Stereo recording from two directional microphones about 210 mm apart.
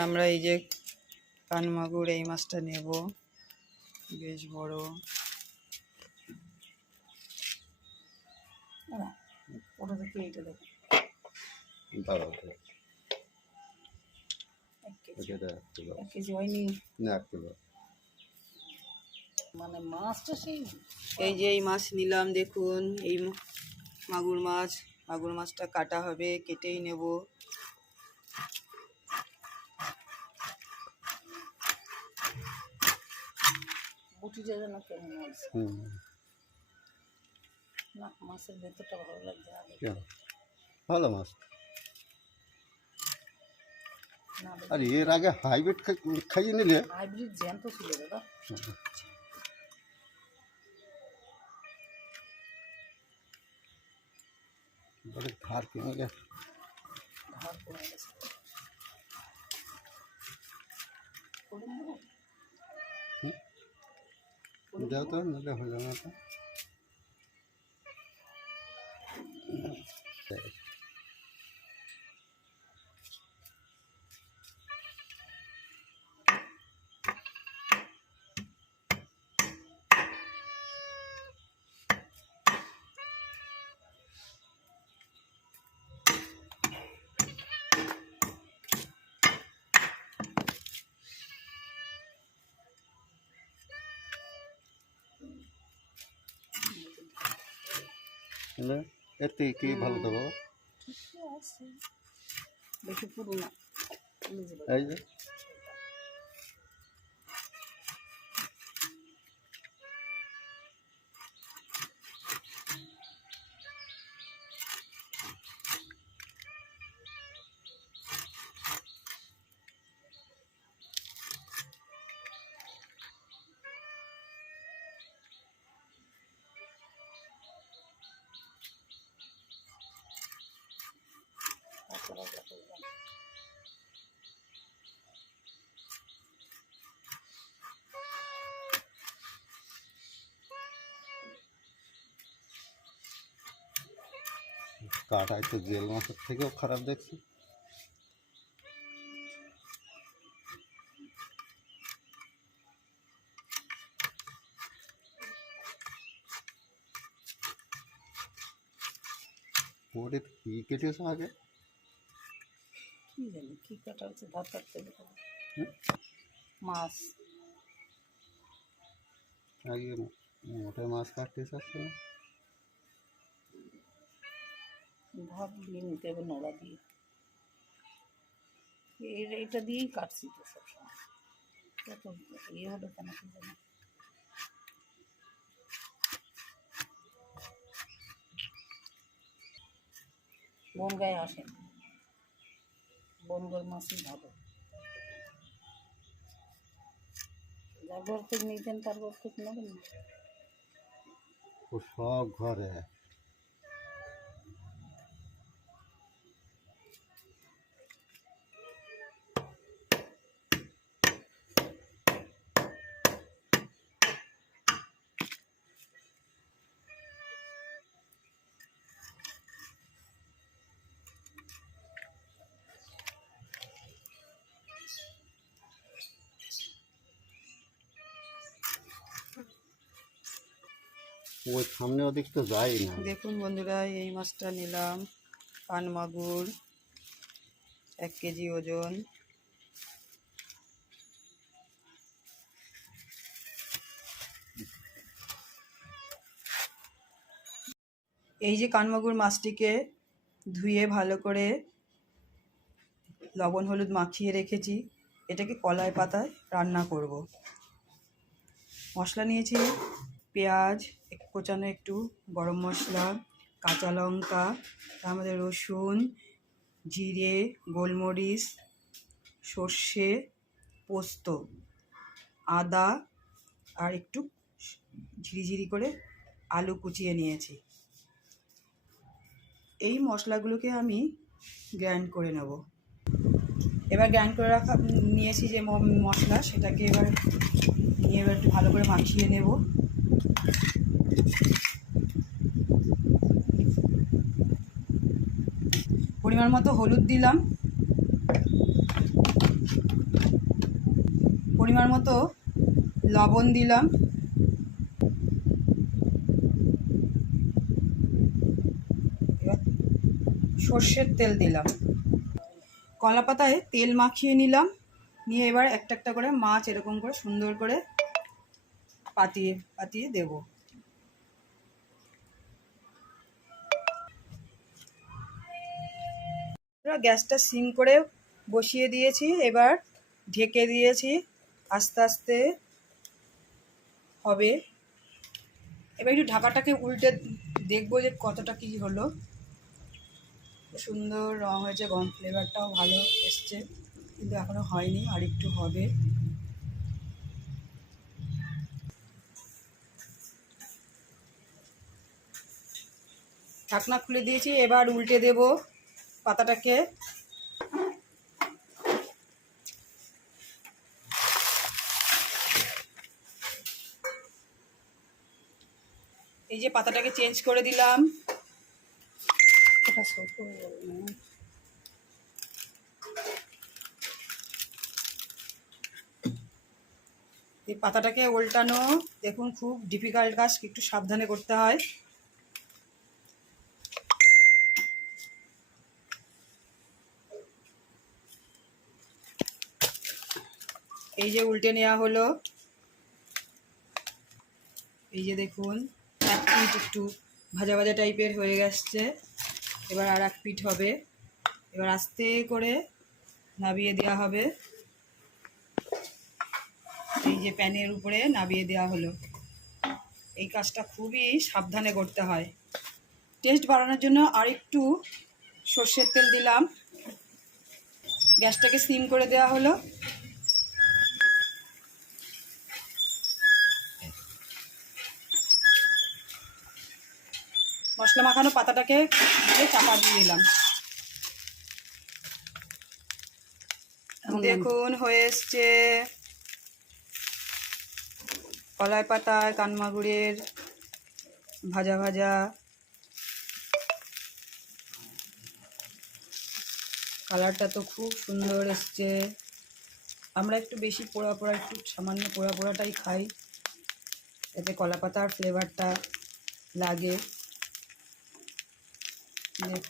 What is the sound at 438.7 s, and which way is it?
Speech, 10° right (ahead or behind).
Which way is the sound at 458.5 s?
5° right (ahead or behind).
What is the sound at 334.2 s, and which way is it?
Speech, 25° right (ahead or behind).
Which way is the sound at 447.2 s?
25° right (ahead or behind).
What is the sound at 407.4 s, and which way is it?
Speech, 35° right (ahead or behind).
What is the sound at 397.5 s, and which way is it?
Speech, 30° right (ahead or behind).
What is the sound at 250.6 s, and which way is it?
Speech, 15° right (ahead or behind).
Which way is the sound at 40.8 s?
30° left (ahead or behind).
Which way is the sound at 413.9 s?
20° right (ahead or behind).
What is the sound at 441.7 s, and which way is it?
Speech, 10° right (ahead or behind).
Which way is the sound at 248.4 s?
15° right (ahead or behind).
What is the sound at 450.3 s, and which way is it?
Speech, 25° right (ahead or behind).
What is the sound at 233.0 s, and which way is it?
Speech, 5° right (ahead or behind).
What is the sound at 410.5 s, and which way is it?
Speech, 35° right (ahead or behind).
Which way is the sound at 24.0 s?
Centre (ahead or behind).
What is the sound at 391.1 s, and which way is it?
Speech, 25° right (ahead or behind).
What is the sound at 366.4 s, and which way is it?
A woman's voice, 30° right (ahead or behind).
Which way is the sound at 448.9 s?
25° right (ahead or behind).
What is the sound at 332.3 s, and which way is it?
Speech, 10° right (ahead or behind).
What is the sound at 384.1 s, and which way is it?
Bicycle bell, 45° right (ahead or behind).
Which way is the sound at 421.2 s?
Centre (ahead or behind).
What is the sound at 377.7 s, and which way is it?
Speech, 20° right (ahead or behind).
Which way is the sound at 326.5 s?
5° right (ahead or behind).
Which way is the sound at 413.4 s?
25° right (ahead or behind).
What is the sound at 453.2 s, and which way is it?
Crumpling, 5° left (ahead or behind).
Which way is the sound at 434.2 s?
10° right (ahead or behind).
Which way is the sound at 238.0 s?
5° right (ahead or behind).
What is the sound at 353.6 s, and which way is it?
A woman's voice, 20° right (ahead or behind).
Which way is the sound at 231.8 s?
40° left (ahead or behind).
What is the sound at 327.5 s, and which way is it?
Speech, 10° right (ahead or behind).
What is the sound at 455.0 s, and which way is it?
Speech, 20° right (ahead or behind).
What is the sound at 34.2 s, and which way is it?
Speech, 25° right (ahead or behind).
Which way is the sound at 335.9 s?
30° right (ahead or behind).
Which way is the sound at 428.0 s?
20° right (ahead or behind).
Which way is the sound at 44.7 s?
25° left (ahead or behind).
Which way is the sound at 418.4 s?
25° right (ahead or behind).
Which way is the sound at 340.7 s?
20° right (ahead or behind).